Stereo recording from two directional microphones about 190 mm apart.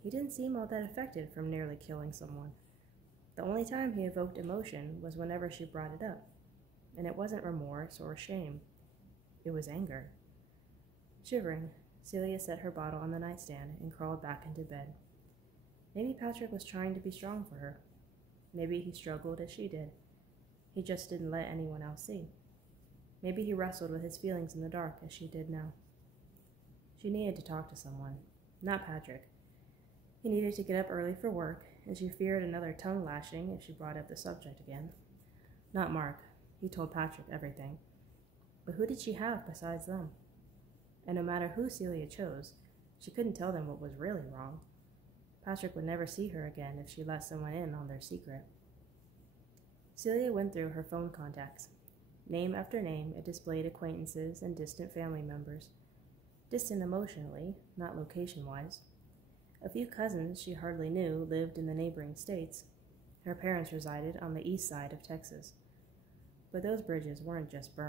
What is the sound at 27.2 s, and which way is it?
A woman's voice, 25° right (ahead or behind).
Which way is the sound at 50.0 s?
30° right (ahead or behind).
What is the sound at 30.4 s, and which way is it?
A woman's voice, 20° right (ahead or behind).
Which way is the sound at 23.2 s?
20° right (ahead or behind).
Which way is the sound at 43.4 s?
25° right (ahead or behind).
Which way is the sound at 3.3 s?
30° right (ahead or behind).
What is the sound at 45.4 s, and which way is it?
Speech, 25° right (ahead or behind).